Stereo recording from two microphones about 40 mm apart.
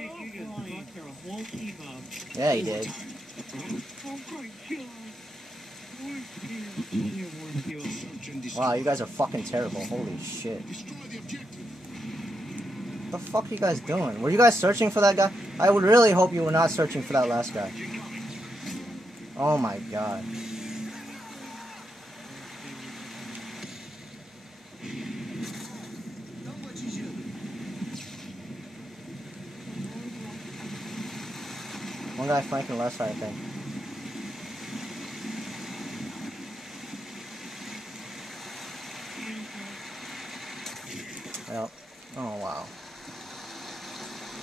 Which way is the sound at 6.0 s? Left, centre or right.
Centre.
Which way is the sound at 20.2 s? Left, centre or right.
Centre.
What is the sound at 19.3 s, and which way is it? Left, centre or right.
Speech, right.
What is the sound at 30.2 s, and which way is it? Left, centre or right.
Vehicle, centre.